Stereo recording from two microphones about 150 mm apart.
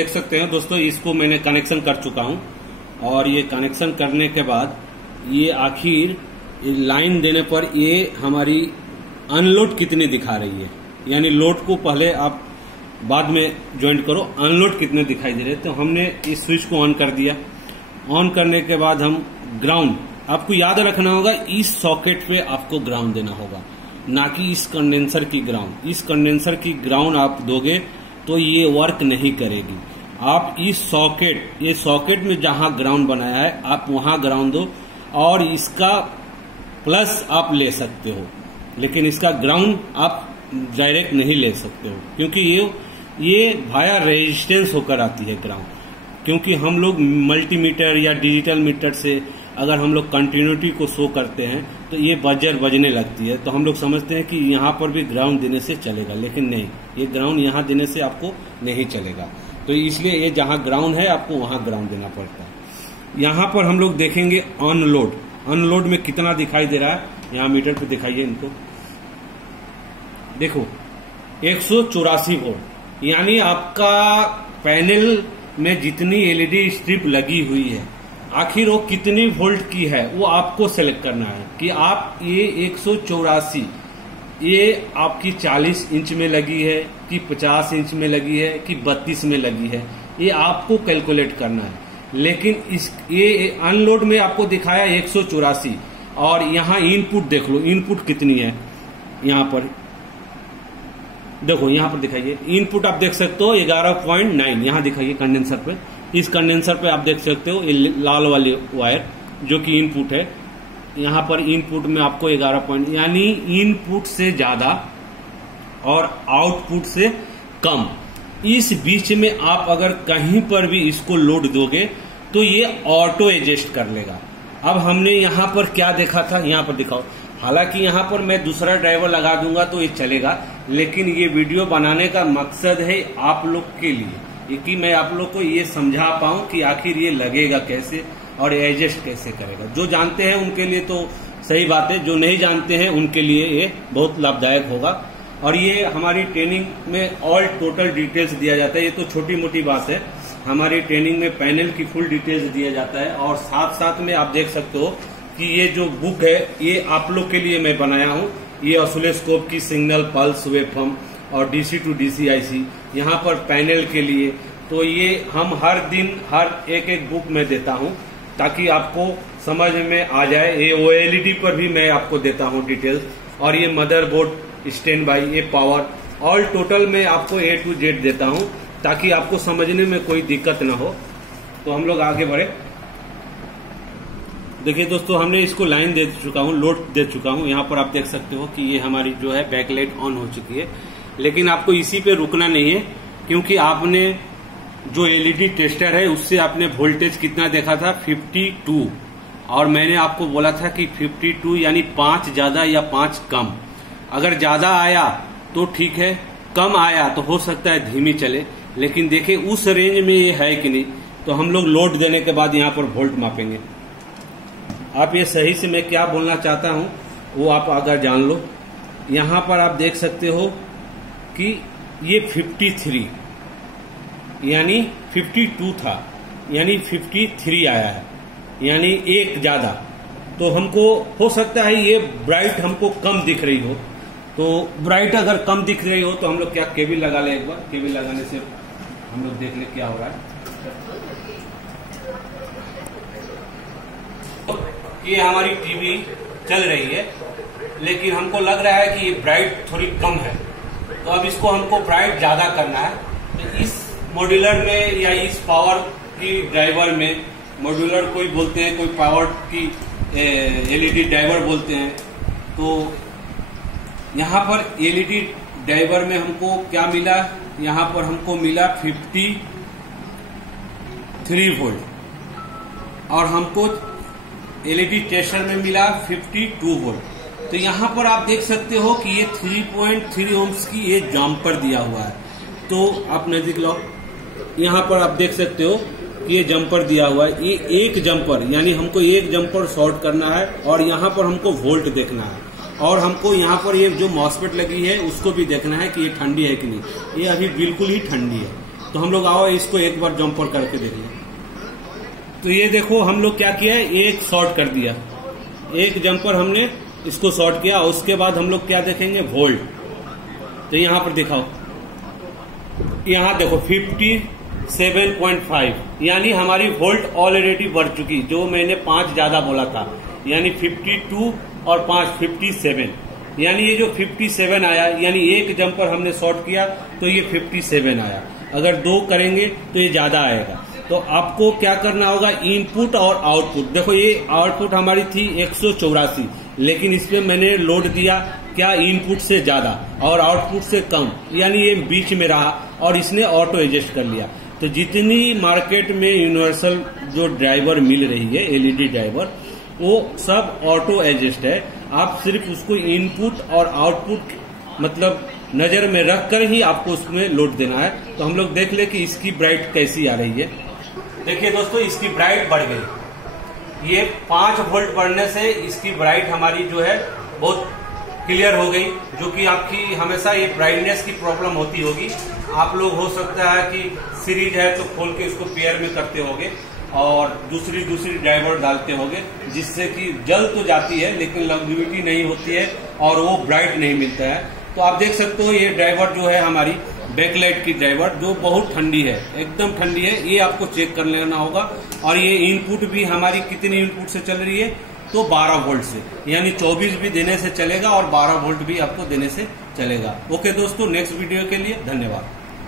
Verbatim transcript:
देख सकते हैं दोस्तों, इसको मैंने कनेक्शन कर चुका हूं और ये कनेक्शन करने के बाद ये आखिर लाइन देने पर ये हमारी अनलोड कितनी दिखा रही है, यानी लोड को पहले आप बाद में ज्वाइंट करो, अनलोड कितने दिखाई दे रहे हैं। तो हमने इस स्विच को ऑन कर दिया। ऑन करने के बाद हम ग्राउंड, आपको याद रखना होगा इस सॉकेट पे आपको ग्राउंड देना होगा, ना कि इस कंडेंसर की ग्राउंड। इस कंडेंसर की ग्राउंड आप दोगे तो ये वर्क नहीं करेगी। आप इस सॉकेट, ये सॉकेट में जहां ग्राउंड बनाया है आप वहां ग्राउंड दो और इसका प्लस आप ले सकते हो, लेकिन इसका ग्राउंड आप डायरेक्ट नहीं ले सकते हो, क्योंकि ये ये वाया रेजिस्टेंस होकर आती है ग्राउंड। क्योंकि हम लोग मल्टीमीटर या डिजिटल मीटर से अगर हम लोग कंटिन्यूटी को शो करते हैं तो ये बजर बजने लगती है, तो हम लोग समझते हैं कि यहाँ पर भी ग्राउंड देने से चलेगा, लेकिन नहीं, ये ग्राउंड यहाँ देने से आपको नहीं चलेगा। तो इसलिए ये जहाँ ग्राउंड है आपको वहां ग्राउंड देना पड़ता है। यहाँ पर हम लोग देखेंगे अनलोड, अनलोड में कितना दिखाई दे रहा है, यहाँ मीटर पे दिखाइए इनको, देखो एक सौ चौरासी वोल्ट, यानी आपका पैनल में जितनी एलईडी स्ट्रिप लगी हुई है आखिर वो कितनी वोल्ट की है वो आपको सेलेक्ट करना है कि आप ये एक सौ चौरासी ये आपकी चालीस इंच में लगी है कि पचास इंच में लगी है कि बत्तीस में लगी है, ये आपको कैलकुलेट करना है। लेकिन इस ये अनलोड में आपको दिखाया एक सौ चौरासी और यहाँ इनपुट देख लो, इनपुट कितनी है, यहाँ पर देखो, यहाँ पर दिखाइए इनपुट आप देख सकते हो ग्यारह पॉइंट नौ, यहाँ दिखाइए कंडेंसर पे, इस कंडेंसर पे आप देख सकते हो ये लाल वाली वायर जो कि इनपुट है, यहाँ पर इनपुट में आपको ग्यारह पॉइंट, यानी इनपुट से ज्यादा और आउटपुट से कम, इस बीच में आप अगर कहीं पर भी इसको लोड दोगे तो ये ऑटो एडजस्ट कर लेगा। अब हमने यहाँ पर क्या देखा था, यहाँ पर दिखाओ, हालांकि यहाँ पर मैं दूसरा ड्राइवर लगा दूंगा तो ये चलेगा, लेकिन ये वीडियो बनाने का मकसद है आप लोग के लिए कि मैं आप लोग को ये समझा पाऊं कि आखिर ये लगेगा कैसे और एडजस्ट कैसे करेगा। जो जानते हैं उनके लिए तो सही बात है, जो नहीं जानते हैं उनके लिए ये बहुत लाभदायक होगा। और ये हमारी ट्रेनिंग में ऑल टोटल डिटेल्स दिया जाता है, ये तो छोटी मोटी बात है, हमारी ट्रेनिंग में पैनल की फुल डिटेल्स दिया जाता है। और साथ साथ में आप देख सकते हो कि ये जो बुक है ये आप लोग के लिए मैं बनाया हूँ, ये ऑसिलोस्कोप की सिग्नल पल्स वेवफॉर्म और डीसी टू डीसी आईसी, यहाँ पर पैनल के लिए, तो ये हम हर दिन हर एक एक बुक में देता हूँ ताकि आपको समझ में आ जाए। ये ओएलईडी पर भी मैं आपको देता हूँ डिटेल्स, और ये मदरबोर्ड स्टैंड बाई, ये पावर, ऑल टोटल में आपको ए टू जेड देता हूँ ताकि आपको समझने में कोई दिक्कत ना हो। तो हम लोग आगे बढ़े। देखिए दोस्तों, हमने इसको लाइन दे चुका हूँ, लोड दे चुका हूँ। यहाँ पर आप देख सकते हो कि ये हमारी जो है बैकलाइट ऑन हो चुकी है, लेकिन आपको इसी पे रुकना नहीं है, क्योंकि आपने जो एलईडी टेस्टर है उससे आपने वोल्टेज कितना देखा था, बावन, और मैंने आपको बोला था कि बावन यानी पांच ज्यादा या पांच कम। अगर ज्यादा आया तो ठीक है, कम आया तो हो सकता है धीमी चले, लेकिन देखिए उस रेंज में ये है कि नहीं। तो हम लोग लोड देने के बाद यहाँ पर वोल्ट मापेंगे। आप ये सही से मैं क्या बोलना चाहता हूँ वो आप अगर जान लो। यहाँ पर आप देख सकते हो कि ये तिरेपन यानी बावन था, यानी तिरेपन आया है, यानी एक ज्यादा। तो हमको हो सकता है ये ब्राइट हमको कम दिख रही हो, तो ब्राइट अगर कम दिख रही हो तो हम लोग क्या केबल लगा ले। एक बार केबल लगाने से हम लोग देख ले क्या हो रहा है। ये हमारी टीवी चल रही है, लेकिन हमको लग रहा है कि ये ब्राइट थोड़ी कम है, तो अब इसको हमको ब्राइट ज्यादा करना है। तो इस मॉड्यूलर में या इस पावर की ड्राइवर में, मॉड्यूलर कोई बोलते हैं, कोई पावर की एलईडी ड्राइवर बोलते हैं, तो यहाँ पर एलईडी ड्राइवर में हमको क्या मिला, यहाँ पर हमको मिला तिरेपन वोल्ट और हमको एलईडी टेस्टर में मिला बावन वोल्ट। तो यहाँ पर आप देख सकते हो कि ये तीन पॉइंट तीन ओम्स की ये जम्पर दिया हुआ है। तो आप नजदीक लो, यहाँ पर आप देख सकते हो कि ये जम्पर दिया हुआ है। ये एक जम्पर यानी हमको एक जम्पर शॉर्ट करना है और यहाँ पर हमको वोल्ट देखना है, और हमको यहाँ पर ये जो मॉसफेट लगी है उसको भी देखना है कि ये ठंडी है कि नहीं। ये अभी बिल्कुल ही ठंडी है। तो हम लोग आओ इसको एक बार जम्पर करके देख लें। तो ये देखो हम लोग क्या किया है, एक शॉर्ट कर दिया, एक जम्पर हमने इसको शॉर्ट किया। उसके बाद हम लोग क्या देखेंगे, वोल्ट। तो यहाँ पर दिखाओ, यहाँ देखो सत्तावन पॉइंट पाँच यानी हमारी वोल्ट ऑलरेडी बढ़ चुकी, जो मैंने पांच ज्यादा बोला था, यानी बावन और पांच सत्तावन, यानी ये जो सत्तावन आया, यानी एक जम्पर हमने शॉर्ट किया तो ये सत्तावन आया। अगर दो करेंगे तो ये ज्यादा आएगा। तो आपको क्या करना होगा, इनपुट और आउटपुट। देखो ये आउटपुट हमारी थी एक सौ चौरासी, लेकिन इसमें मैंने लोड दिया क्या, इनपुट से ज्यादा और आउटपुट से कम, यानी ये बीच में रहा और इसने ऑटो एडजस्ट कर लिया। तो जितनी मार्केट में यूनिवर्सल जो ड्राइवर मिल रही है, एलईडी ड्राइवर, वो सब ऑटो एडजस्ट है। आप सिर्फ उसको इनपुट और आउटपुट मतलब नजर में रख कर ही आपको उसमें लोड देना है। तो हम लोग देख ले कि इसकी ब्राइट कैसी आ रही है। देखिए दोस्तों, इसकी ब्राइट बढ़ गई। ये पांच वोल्ट बढ़ने से इसकी ब्राइट हमारी जो है बहुत क्लियर हो गई, जो कि आपकी हमेशा ये ब्राइटनेस की प्रॉब्लम होती होगी। आप लोग हो सकता है कि सीरीज है तो खोल के उसको पेयर में करते होगे और दूसरी दूसरी ड्राइवर डालते होगे, जिससे कि जल तो जाती है लेकिन लॉन्जिविटी नहीं होती है और वो ब्राइट नहीं मिलता है। तो आप देख सकते हो ये ड्राइवर जो है हमारी बैकलाइट की ड्राइवर, जो बहुत ठंडी है, एकदम ठंडी है, ये आपको चेक कर लेना होगा। और ये इनपुट भी हमारी कितनी इनपुट से चल रही है, तो बारह वोल्ट से, यानी चौबीस भी देने से चलेगा और बारह वोल्ट भी आपको देने से चलेगा। ओके दोस्तों, नेक्स्ट वीडियो के लिए धन्यवाद।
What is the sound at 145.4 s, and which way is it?
A man's voice, 65° right (ahead or behind).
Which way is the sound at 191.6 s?
35° right (ahead or behind).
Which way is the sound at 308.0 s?
55° right (ahead or behind).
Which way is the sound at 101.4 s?
65° right (ahead or behind).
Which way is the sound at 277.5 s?
80° right.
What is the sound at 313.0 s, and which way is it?
A man's voice, 55° right (ahead or behind).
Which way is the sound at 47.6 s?
55° right (ahead or behind).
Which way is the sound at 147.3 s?
70° right (ahead or behind).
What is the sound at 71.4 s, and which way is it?
A man's voice, 60° right (ahead or behind).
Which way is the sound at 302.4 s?
65° right (ahead or behind).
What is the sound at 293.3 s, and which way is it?
A man's voice, 55° right (ahead or behind).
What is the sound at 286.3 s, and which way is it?
A man's voice, 45° right (ahead or behind).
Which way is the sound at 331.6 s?
65° right (ahead or behind).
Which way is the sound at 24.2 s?
45° right (ahead or behind).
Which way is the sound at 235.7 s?
65° right (ahead or behind).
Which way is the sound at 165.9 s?
75° right (ahead or behind).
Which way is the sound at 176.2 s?
80° right.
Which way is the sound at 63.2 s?
60° right (ahead or behind).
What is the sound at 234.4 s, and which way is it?
Speech, 55° right (ahead or behind).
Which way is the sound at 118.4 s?
65° right (ahead or behind).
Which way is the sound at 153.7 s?
90° right.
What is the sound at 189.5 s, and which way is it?
Speech, 30° right (ahead or behind).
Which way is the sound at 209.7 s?
35° right (ahead or behind).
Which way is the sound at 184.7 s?
45° right (ahead or behind).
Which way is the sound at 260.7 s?
70° right (ahead or behind).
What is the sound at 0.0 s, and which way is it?
A man's voice, 65° right (ahead or behind).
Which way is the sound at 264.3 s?
75° right (ahead or behind).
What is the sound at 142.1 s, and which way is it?
Speech, 60° right (ahead or behind).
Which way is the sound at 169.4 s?
85° right.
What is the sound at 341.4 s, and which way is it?
A man's voice, 70° right (ahead or behind).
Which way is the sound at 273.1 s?
75° right (ahead or behind).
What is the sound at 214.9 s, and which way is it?
Speech, 60° right (ahead or behind).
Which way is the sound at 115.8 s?
65° right (ahead or behind).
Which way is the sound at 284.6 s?
45° right (ahead or behind).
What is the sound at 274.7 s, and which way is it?
A man's voice, 90° right.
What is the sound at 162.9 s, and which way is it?
A man's voice, 75° right (ahead or behind).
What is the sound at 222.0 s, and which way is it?
Speech, 60° right (ahead or behind).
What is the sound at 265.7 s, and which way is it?
A man's voice, 90° right.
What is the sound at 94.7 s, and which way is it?
A man's voice, 65° right (ahead or behind).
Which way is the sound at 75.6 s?
85° right.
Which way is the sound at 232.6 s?
75° right (ahead or behind).